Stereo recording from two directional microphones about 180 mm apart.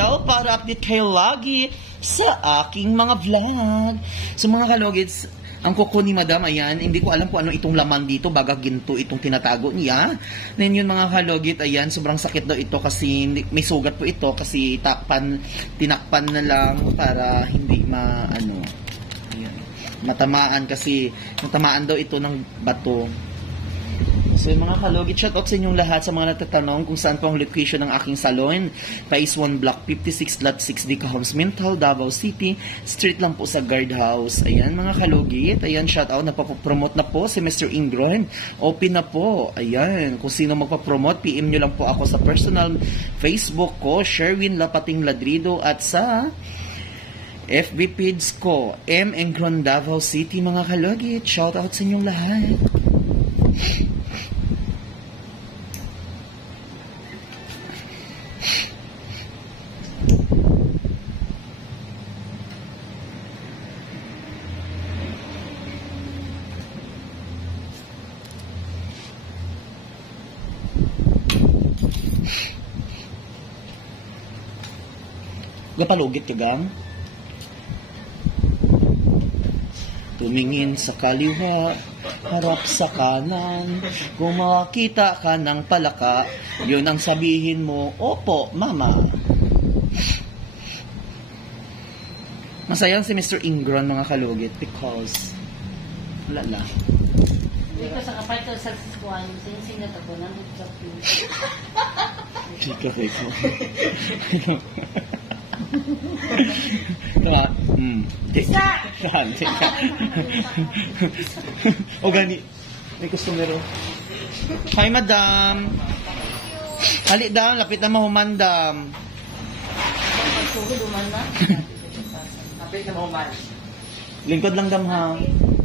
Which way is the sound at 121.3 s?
55° right (ahead or behind).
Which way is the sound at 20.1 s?
55° right (ahead or behind).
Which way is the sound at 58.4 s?
50° right (ahead or behind).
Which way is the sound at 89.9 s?
50° right (ahead or behind).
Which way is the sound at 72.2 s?
50° right (ahead or behind).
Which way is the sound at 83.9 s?
45° right (ahead or behind).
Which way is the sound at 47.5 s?
50° right (ahead or behind).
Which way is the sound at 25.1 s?
50° right (ahead or behind).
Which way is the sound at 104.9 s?
45° right (ahead or behind).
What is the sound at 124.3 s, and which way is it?
Speech, 45° right (ahead or behind).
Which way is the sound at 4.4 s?
50° right (ahead or behind).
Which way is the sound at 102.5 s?
45° right (ahead or behind).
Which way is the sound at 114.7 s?
50° right (ahead or behind).